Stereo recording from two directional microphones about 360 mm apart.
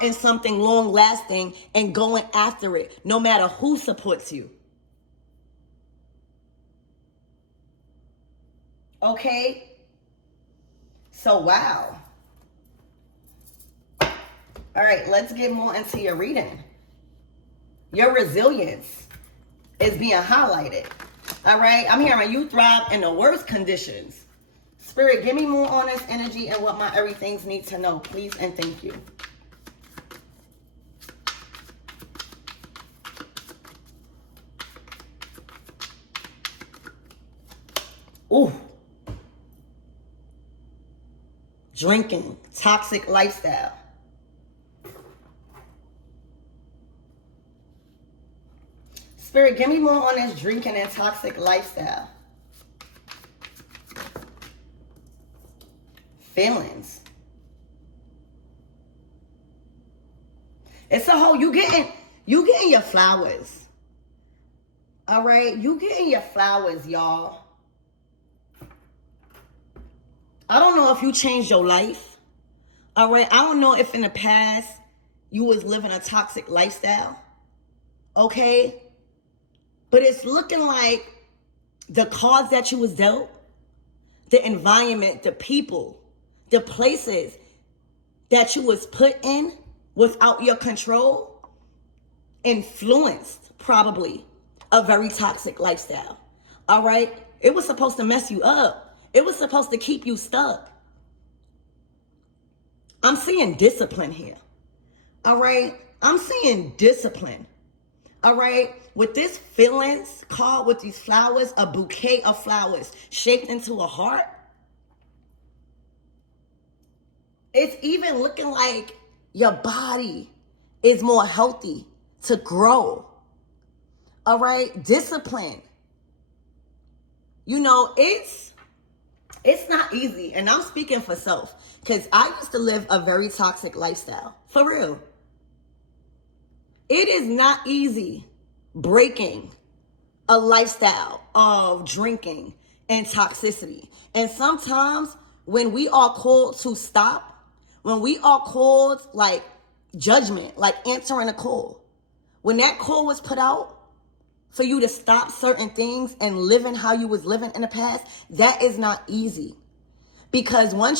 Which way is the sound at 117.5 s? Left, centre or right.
Left.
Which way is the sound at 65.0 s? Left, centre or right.
Left.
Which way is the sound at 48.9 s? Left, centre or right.
Left.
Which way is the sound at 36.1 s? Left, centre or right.
Centre.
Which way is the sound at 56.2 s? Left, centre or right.
Left.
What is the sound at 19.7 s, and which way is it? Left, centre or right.
Speech, left.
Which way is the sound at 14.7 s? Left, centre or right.
Left.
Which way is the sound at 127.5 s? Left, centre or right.
Centre.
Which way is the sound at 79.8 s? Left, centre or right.
Left.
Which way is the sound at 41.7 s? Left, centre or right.
Centre.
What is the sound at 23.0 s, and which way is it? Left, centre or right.
Speech, left.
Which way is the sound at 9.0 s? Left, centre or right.
Left.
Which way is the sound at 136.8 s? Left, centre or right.
Centre.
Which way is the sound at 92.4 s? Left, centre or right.
Centre.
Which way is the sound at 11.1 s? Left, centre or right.
Left.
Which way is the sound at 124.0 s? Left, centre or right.
Centre.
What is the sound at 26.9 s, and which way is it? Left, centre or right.
Speech, left.